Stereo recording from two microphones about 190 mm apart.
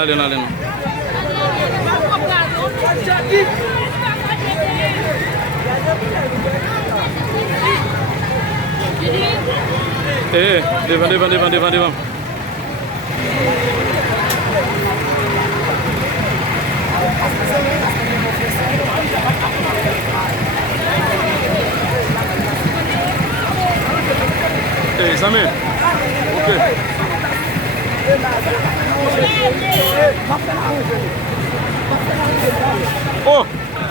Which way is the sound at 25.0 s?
25° right (ahead or behind).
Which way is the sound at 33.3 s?
25° right (ahead or behind).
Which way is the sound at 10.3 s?
60° right (ahead or behind).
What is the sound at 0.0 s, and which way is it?
Speech, 60° right (ahead or behind).